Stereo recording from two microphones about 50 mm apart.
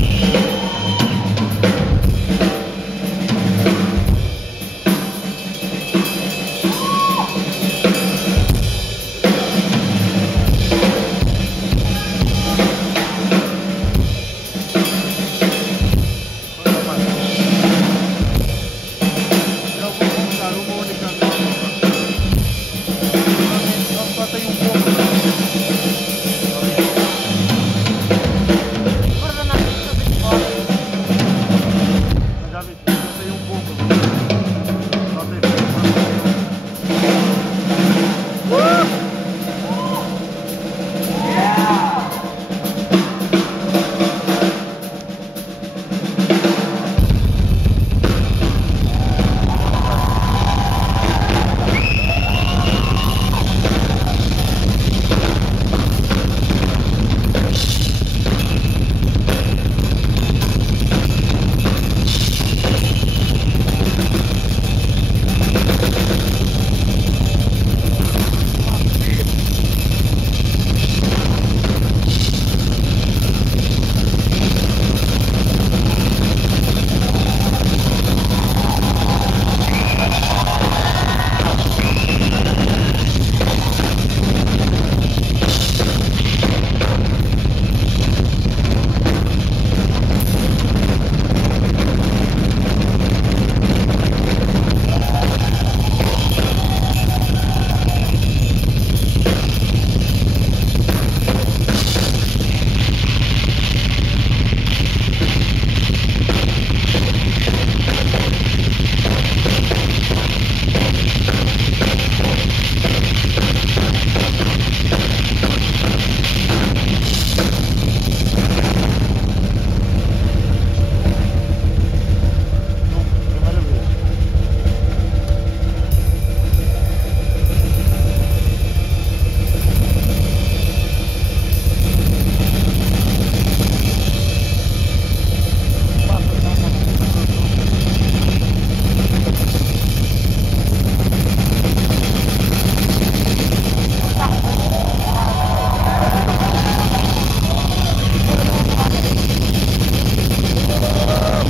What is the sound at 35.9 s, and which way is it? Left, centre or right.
Music, centre.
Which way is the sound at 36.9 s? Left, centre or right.
Centre.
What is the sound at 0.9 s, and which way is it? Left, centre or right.
Drum kit, centre.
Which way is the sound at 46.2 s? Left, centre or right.
Centre.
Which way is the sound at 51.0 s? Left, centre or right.
Centre.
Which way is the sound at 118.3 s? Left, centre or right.
Centre.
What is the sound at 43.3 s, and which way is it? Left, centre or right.
Drum, centre.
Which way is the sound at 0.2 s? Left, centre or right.
Centre.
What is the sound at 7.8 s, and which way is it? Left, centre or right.
Drum kit, centre.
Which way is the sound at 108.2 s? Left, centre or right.
Centre.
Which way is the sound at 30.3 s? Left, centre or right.
Centre.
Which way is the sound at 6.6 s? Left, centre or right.
Centre.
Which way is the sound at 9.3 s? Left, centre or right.
Centre.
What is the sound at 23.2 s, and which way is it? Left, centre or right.
Music, centre.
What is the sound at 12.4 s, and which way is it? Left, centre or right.
Drum, centre.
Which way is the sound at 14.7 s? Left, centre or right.
Centre.